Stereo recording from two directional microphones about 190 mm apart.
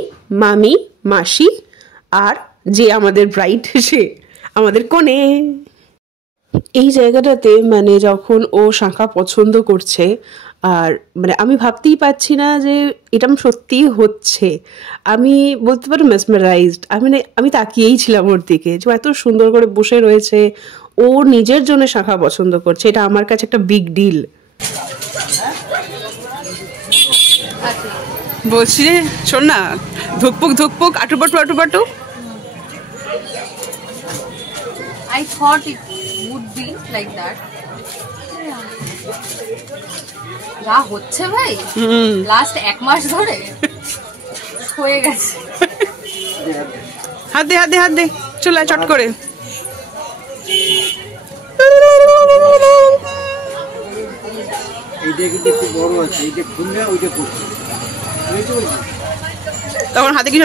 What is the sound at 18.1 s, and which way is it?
A woman's voice, 45° right (ahead or behind).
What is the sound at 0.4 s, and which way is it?
A woman's voice, 25° right (ahead or behind).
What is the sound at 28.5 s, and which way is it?
Speech, 5° right (ahead or behind).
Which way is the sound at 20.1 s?
35° right (ahead or behind).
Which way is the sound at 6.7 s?
40° right (ahead or behind).